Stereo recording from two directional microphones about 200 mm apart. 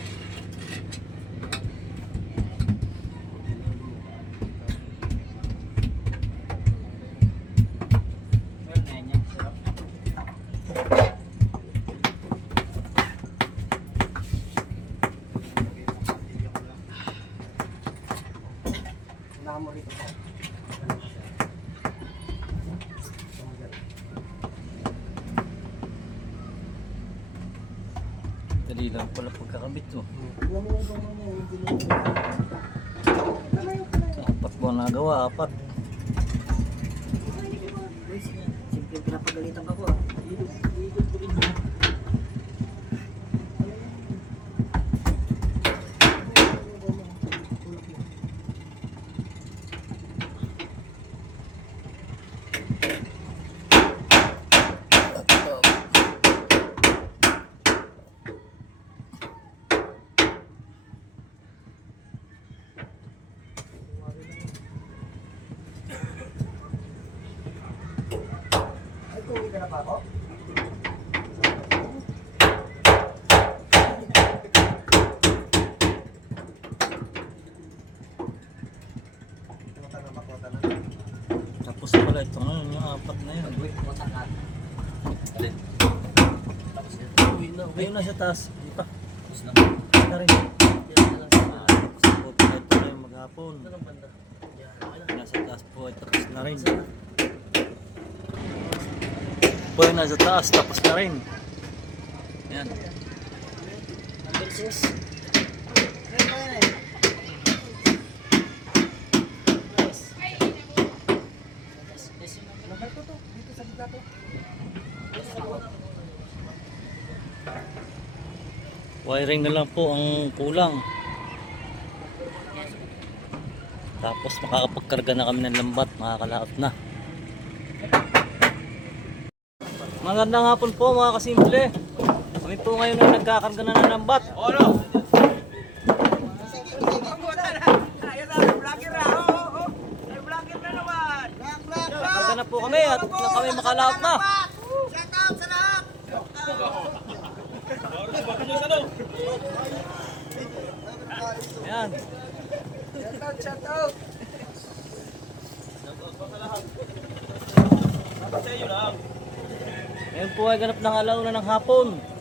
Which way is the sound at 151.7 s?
5° left (ahead or behind).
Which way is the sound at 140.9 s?
Centre (ahead or behind).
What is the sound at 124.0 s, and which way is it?
Speech, 35° left (ahead or behind).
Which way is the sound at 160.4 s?
5° left (ahead or behind).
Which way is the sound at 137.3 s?
Centre (ahead or behind).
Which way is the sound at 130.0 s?
5° left (ahead or behind).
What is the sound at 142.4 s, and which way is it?
Speech, 5° left (ahead or behind).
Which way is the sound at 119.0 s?
25° left (ahead or behind).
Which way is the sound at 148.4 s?
30° right (ahead or behind).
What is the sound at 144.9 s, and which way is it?
Vehicle, 50° right (ahead or behind).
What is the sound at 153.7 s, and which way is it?
Speech, 15° left (ahead or behind).